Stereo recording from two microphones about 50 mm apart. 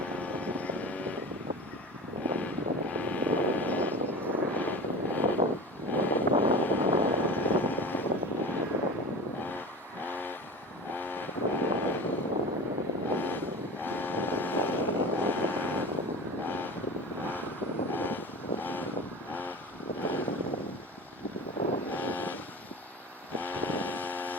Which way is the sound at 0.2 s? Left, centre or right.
Left.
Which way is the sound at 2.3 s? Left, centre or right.
Left.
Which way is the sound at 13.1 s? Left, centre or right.
Left.